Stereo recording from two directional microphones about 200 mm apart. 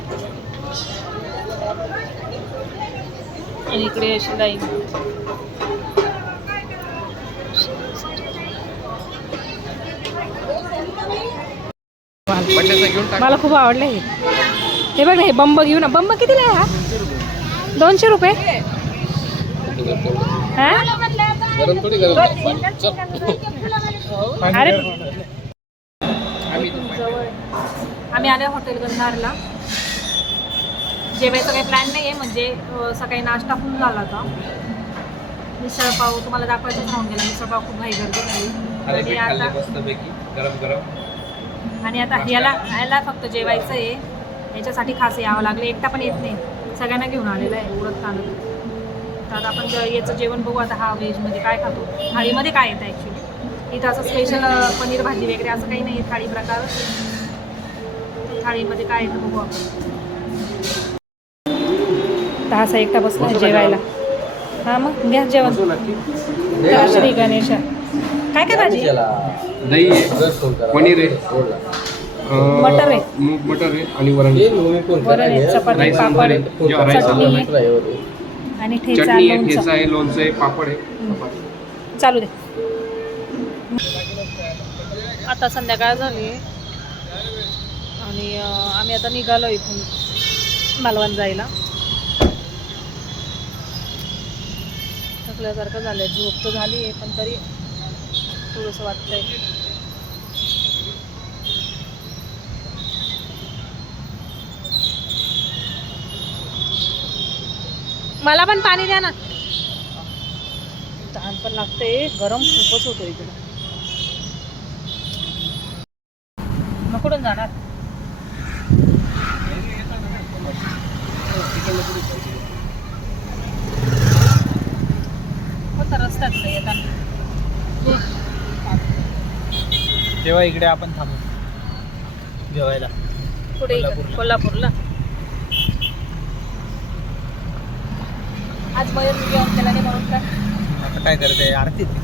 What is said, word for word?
आणि इकडे अशी लाईन. मला खूप आवडलं हे. हे बघ ना, हे बंब घेऊ ना. बंब कितीला आहे हा? दोनशे रुपये. अरे आम्ही आले हॉटेल गंधारला. जेवायचा काही प्लॅन नाही आहे, म्हणजे सकाळी नाश्ता फुल झाला होता. मिसळपाव तुम्हाला दाखवायचंच राहून गेला. मिसळपाव खूप घाई गर्दी झाली. आणि आता आणि आता ह्याला ह्याला फक्त जेवायचं आहे. याच्यासाठी खास यावं लागलं. एकटा पण येत नाही, सगळ्यांना घेऊन आलेलं आहे उडत ताणत. तर आता आपण याचं जेवण बघू. आता हा व्हेजमध्ये काय खातो. थाळीमध्ये काय येतं ॲक्च्युली. इथं असं स्पेशल पनीर भाजी वगैरे असं काही नाही. थाळी प्रकार थाळीमध्ये काय येतं बघू आपण. तर असा एकटा बसला आहे जेवायला. हां मग घ्या जेवण. श्री गणेशा. काय काय भाजी? दही आहे, पनीर आहे, मटर आहे, मटर आहे आणि वरण वरण आहे, चपाती, पापड, चटणी आणि ठेचा आहे, लोणचं आहे, पापड आहे. चालू दे. आता संध्याकाळ झाली आणि आम्ही आता निघालो इथून मालवण जायला. थकल्यासारखं झालं. झोप तर झाली आहे पण तरी थोडंसं वाटतंय. मला पण पाणी द्या ना. तहान पण लागते. गरम खूपच होतो इकडे. मग कुठून जाणार? कोणता रस्त्यात नाही येताना. तेव्हा इकडे आपण थांबू जेवायला. कुठे? कोल्हापूरला. आज मयूर जेवण केला नाही म्हणून काय आता काय करते आरती.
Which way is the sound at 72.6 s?
5° left (ahead or behind).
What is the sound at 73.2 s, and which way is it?
A man's voice, 10° right (ahead or behind).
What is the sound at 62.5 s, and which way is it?
A woman's voice, 10° left (ahead or behind).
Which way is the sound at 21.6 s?
45° left (ahead or behind).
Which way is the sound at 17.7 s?
5° right (ahead or behind).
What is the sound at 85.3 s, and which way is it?
A man's voice, centre (ahead or behind).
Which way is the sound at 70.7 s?
10° right (ahead or behind).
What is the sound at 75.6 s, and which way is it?
A man's voice, 5° left (ahead or behind).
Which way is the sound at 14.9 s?
10° right (ahead or behind).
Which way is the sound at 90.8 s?
5° right (ahead or behind).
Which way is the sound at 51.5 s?
Centre (ahead or behind).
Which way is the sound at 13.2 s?
10° right (ahead or behind).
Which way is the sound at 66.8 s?
5° left (ahead or behind).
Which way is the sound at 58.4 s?
Centre (ahead or behind).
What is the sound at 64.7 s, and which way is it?
A woman's voice, 5° left (ahead or behind).